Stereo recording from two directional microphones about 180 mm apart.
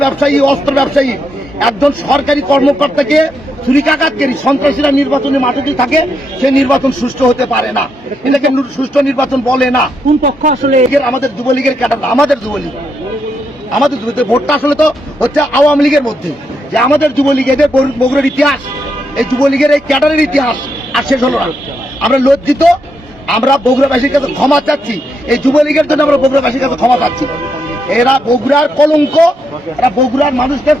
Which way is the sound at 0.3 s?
5° left (ahead or behind).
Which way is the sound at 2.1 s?
5° left (ahead or behind).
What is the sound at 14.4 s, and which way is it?
Speech, 10° left (ahead or behind).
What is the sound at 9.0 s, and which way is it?
A man's voice, 5° left (ahead or behind).